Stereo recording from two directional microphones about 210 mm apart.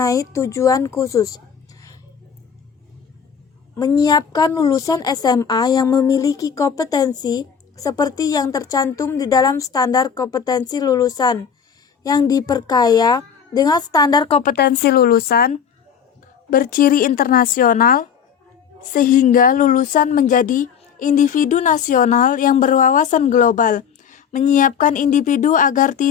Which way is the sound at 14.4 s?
50° left (ahead or behind).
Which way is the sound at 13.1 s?
20° left (ahead or behind).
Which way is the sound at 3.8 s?
15° left (ahead or behind).